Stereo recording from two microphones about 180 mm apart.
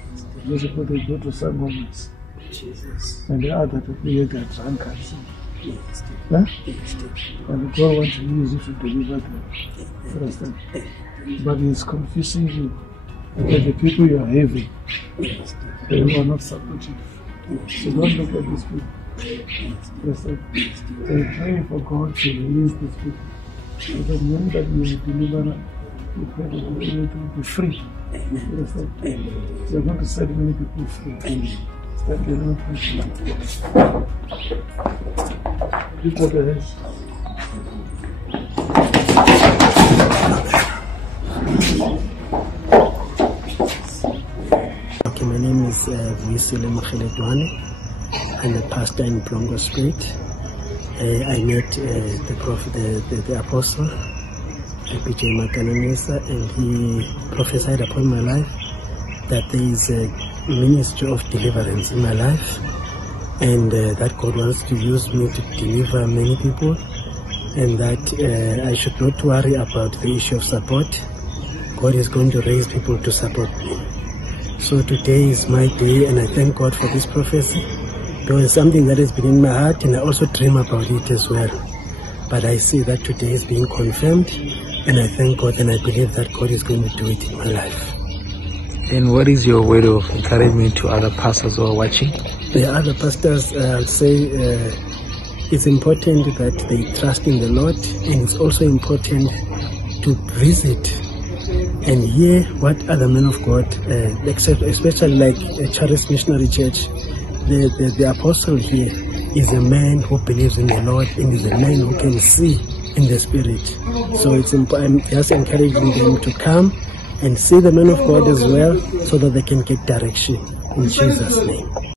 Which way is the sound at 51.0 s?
10° left (ahead or behind).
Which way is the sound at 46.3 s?
10° left (ahead or behind).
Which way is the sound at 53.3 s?
10° left (ahead or behind).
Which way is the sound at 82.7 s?
10° left (ahead or behind).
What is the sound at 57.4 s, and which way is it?
Speech, 10° left (ahead or behind).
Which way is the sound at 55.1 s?
10° left (ahead or behind).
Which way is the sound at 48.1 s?
60° left (ahead or behind).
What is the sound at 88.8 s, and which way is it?
Speech, 10° left (ahead or behind).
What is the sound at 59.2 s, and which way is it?
Speech, 10° left (ahead or behind).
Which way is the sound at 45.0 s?
10° left (ahead or behind).